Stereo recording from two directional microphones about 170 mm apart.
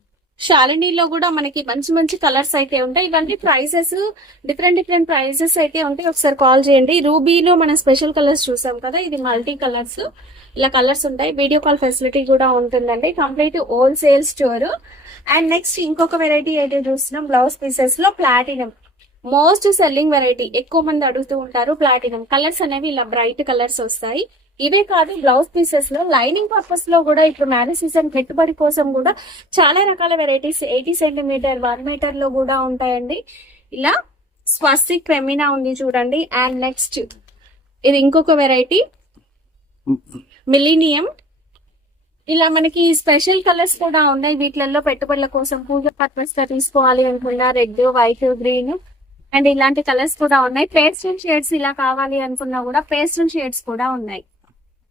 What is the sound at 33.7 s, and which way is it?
A woman's voice, 10° right (ahead or behind).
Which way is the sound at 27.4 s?
20° right (ahead or behind).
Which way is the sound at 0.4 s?
30° right (ahead or behind).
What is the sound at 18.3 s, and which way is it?
A woman's voice, 15° right (ahead or behind).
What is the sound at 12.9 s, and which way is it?
A woman's voice, 20° right (ahead or behind).